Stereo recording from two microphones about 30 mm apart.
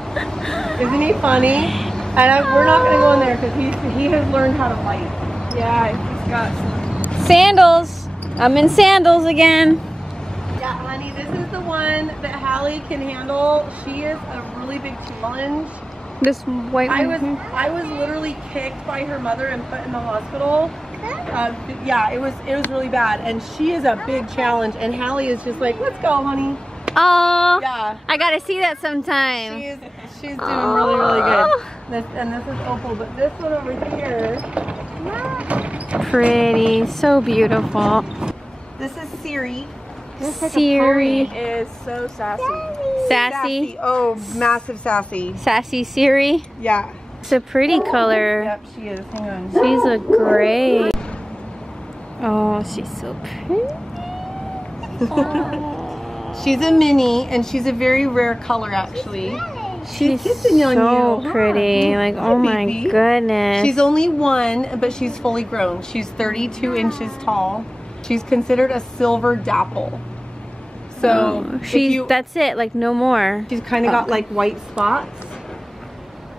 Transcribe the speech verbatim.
Isn't he funny? And I, we're not going to go in there because he, he has learned how to fight. Yeah, he's got some. Sandals. I'm in sandals again. Yeah, honey, this is the one that Hallie can handle. She is a really big challenge. This white one? I was, I was literally kicked by her mother and put in the hospital. Uh, yeah, it was, it was really bad. And she is a big challenge. And Hallie is just like, let's go, honey. Oh, yeah. I gotta see that sometime. She's, she's doing Aww. really, really good. This, and this is Opal, but this one over here. Pretty, so beautiful. This is Siri. This Siri is so sassy. Sassy. Sassy. Oh, massive sassy. Sassy Siri. Yeah. It's a pretty color. Yep, she is. Hang on. She's a gray. Oh, she's so pretty. Oh. She's a mini, and she's a very rare color, actually. She's, she's so you. pretty. Like, oh my baby. goodness. She's only one, but she's fully grown. She's thirty-two inches tall. She's considered a silver dapple. So oh, she's you, that's it. Like no more. She's kind of oh. got like white spots.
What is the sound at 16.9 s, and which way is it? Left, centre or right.
Speech, right.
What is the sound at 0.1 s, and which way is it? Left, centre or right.
Speech, centre.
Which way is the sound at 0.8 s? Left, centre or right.
Right.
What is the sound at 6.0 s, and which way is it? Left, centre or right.
Vehicle, centre.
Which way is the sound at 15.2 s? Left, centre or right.
Right.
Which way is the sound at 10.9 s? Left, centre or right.
Right.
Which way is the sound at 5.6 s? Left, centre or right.
Centre.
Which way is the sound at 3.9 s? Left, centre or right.
Right.